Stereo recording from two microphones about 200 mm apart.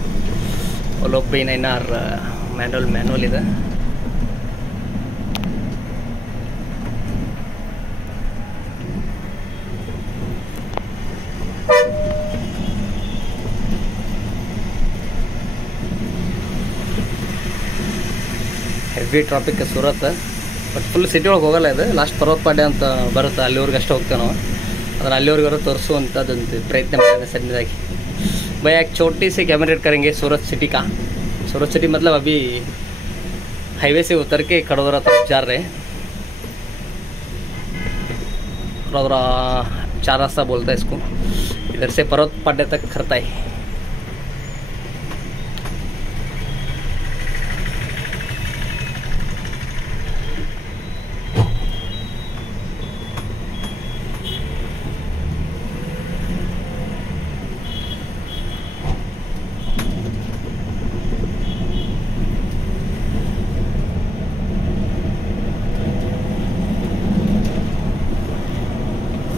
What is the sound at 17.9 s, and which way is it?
Vehicle, 30° left (ahead or behind).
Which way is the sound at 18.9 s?
15° right (ahead or behind).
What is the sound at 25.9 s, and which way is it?
Speech, 15° right (ahead or behind).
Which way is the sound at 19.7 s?
15° right (ahead or behind).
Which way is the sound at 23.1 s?
15° right (ahead or behind).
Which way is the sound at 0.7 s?
15° right (ahead or behind).